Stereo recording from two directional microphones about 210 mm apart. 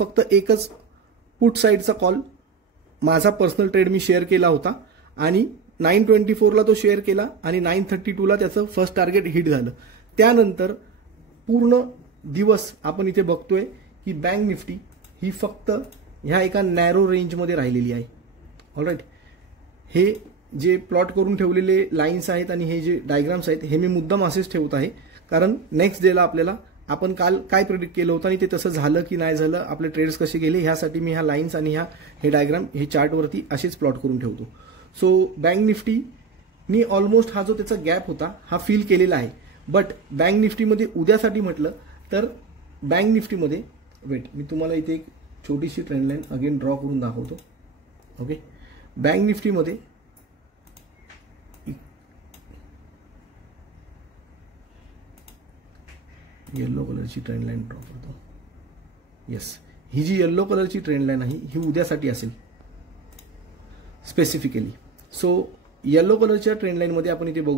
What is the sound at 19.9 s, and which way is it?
Speech, 55° right (ahead or behind).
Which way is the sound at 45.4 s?
55° right (ahead or behind).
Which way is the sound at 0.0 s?
50° right (ahead or behind).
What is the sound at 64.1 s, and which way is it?
Speech, 55° right (ahead or behind).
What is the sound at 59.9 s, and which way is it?
Speech, 55° right (ahead or behind).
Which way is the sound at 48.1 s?
55° right (ahead or behind).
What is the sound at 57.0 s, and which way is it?
Speech, 55° right (ahead or behind).